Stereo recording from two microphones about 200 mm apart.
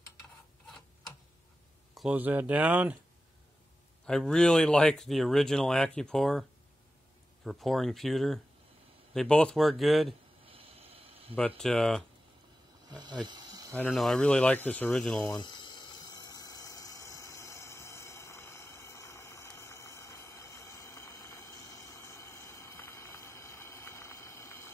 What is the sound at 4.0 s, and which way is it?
Speech, 5° left (ahead or behind).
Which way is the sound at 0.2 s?
Centre (ahead or behind).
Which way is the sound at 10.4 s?
30° right (ahead or behind).